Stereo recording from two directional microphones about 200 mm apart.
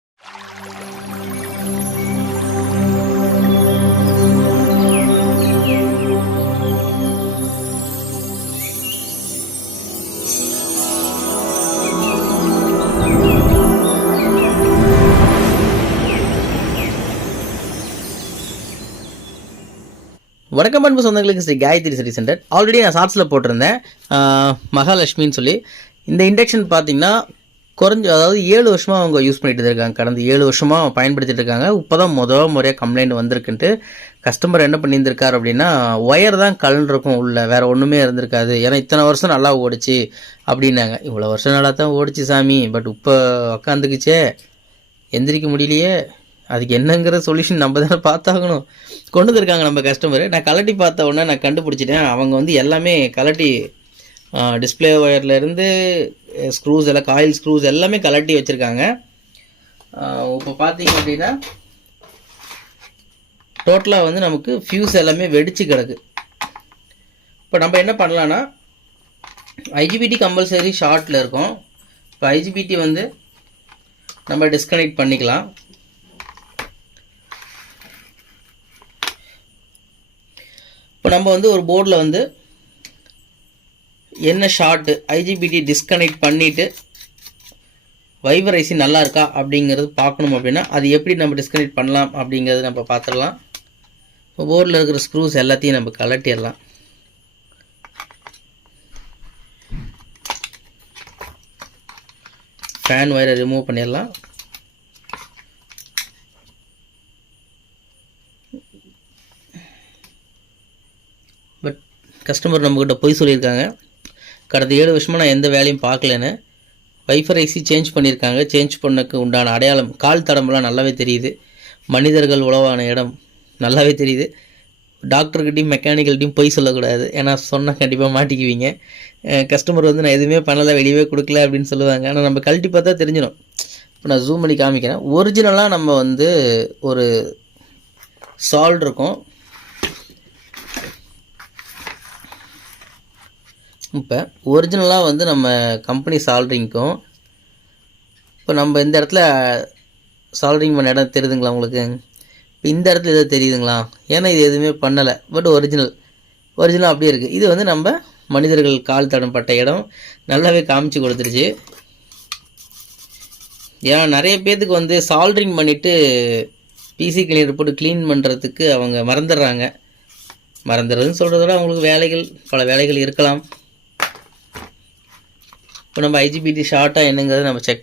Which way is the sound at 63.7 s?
50° right (ahead or behind).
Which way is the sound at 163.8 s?
35° right (ahead or behind).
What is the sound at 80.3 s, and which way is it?
Whispering, 20° right (ahead or behind).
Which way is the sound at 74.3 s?
50° right (ahead or behind).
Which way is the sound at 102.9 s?
45° right (ahead or behind).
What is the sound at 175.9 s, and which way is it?
Speech, 35° right (ahead or behind).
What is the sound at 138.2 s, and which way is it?
Speech, 40° right (ahead or behind).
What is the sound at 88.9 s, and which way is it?
Speech, 45° right (ahead or behind).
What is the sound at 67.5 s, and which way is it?
Speech, 50° right (ahead or behind).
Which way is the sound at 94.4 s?
45° right (ahead or behind).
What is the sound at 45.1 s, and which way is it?
Speech, 15° right (ahead or behind).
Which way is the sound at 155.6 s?
15° right (ahead or behind).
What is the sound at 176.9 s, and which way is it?
Speech, 20° right (ahead or behind).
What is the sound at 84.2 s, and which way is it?
Speech, 35° right (ahead or behind).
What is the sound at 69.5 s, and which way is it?
Speech, 50° right (ahead or behind).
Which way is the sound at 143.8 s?
25° right (ahead or behind).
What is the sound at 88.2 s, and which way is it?
Speech, 35° right (ahead or behind).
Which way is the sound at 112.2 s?
45° right (ahead or behind).